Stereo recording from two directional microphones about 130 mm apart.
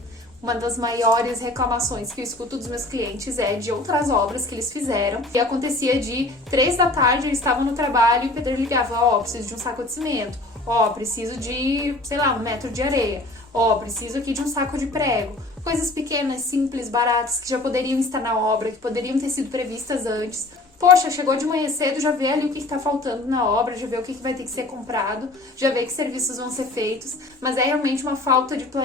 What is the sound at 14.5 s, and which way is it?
A woman's voice, 25° right (ahead or behind).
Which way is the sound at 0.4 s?
30° right (ahead or behind).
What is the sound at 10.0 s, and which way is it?
A woman's voice, 25° right (ahead or behind).